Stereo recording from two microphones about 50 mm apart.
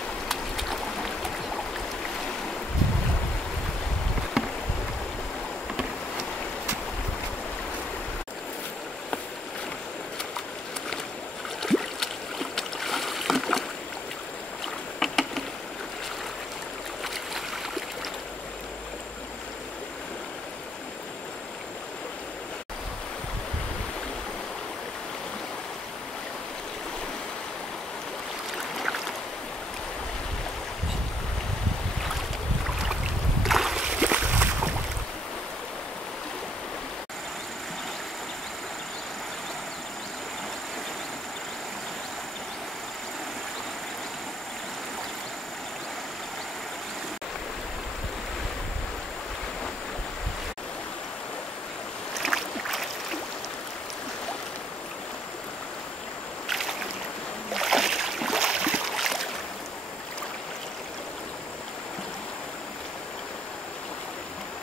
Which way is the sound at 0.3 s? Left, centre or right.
Centre.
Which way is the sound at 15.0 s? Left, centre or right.
Centre.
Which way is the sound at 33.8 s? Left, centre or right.
Right.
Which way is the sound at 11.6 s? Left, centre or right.
Centre.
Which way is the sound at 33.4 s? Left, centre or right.
Centre.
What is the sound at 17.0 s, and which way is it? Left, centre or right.
Boat, centre.